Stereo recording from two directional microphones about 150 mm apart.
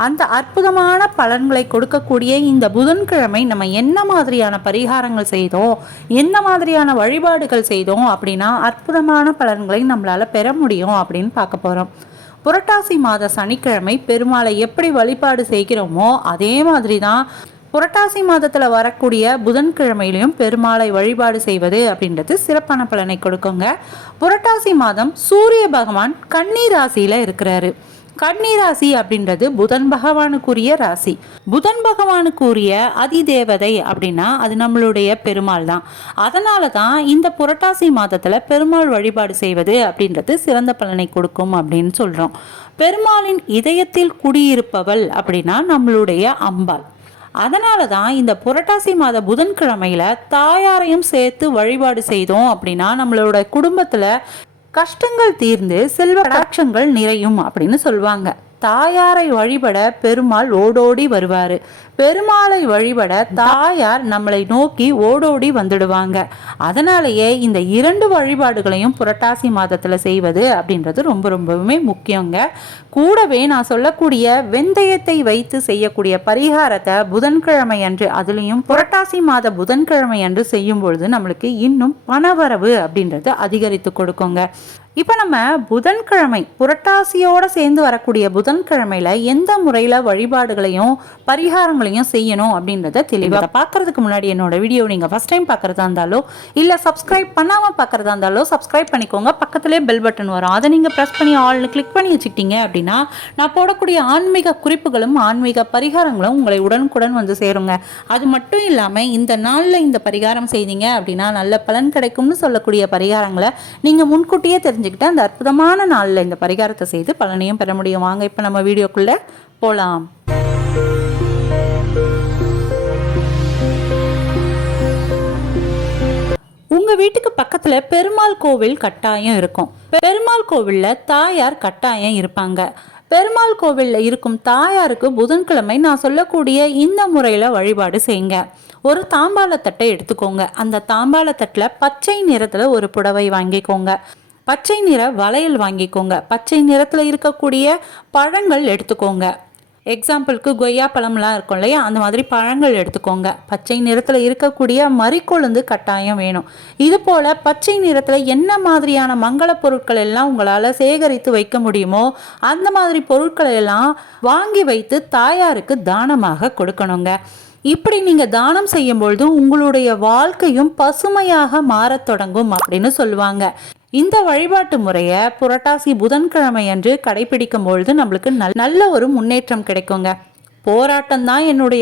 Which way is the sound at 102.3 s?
35° left (ahead or behind).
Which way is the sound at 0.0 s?
25° left (ahead or behind).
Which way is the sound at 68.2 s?
30° left (ahead or behind).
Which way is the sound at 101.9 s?
15° left (ahead or behind).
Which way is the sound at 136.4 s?
30° left (ahead or behind).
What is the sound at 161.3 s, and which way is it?
A woman's voice, 35° left (ahead or behind).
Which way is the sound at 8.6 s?
15° left (ahead or behind).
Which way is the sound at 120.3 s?
Centre (ahead or behind).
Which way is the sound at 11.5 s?
30° left (ahead or behind).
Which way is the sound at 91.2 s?
20° left (ahead or behind).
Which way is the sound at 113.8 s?
25° left (ahead or behind).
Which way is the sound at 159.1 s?
30° left (ahead or behind).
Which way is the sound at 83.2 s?
30° left (ahead or behind).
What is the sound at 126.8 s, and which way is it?
A woman's voice, 45° left (ahead or behind).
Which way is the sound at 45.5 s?
40° left (ahead or behind).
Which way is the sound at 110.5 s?
35° left (ahead or behind).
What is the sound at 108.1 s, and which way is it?
A woman's voice, 50° left (ahead or behind).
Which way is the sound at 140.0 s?
40° left (ahead or behind).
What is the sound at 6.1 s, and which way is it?
A woman's voice, 10° left (ahead or behind).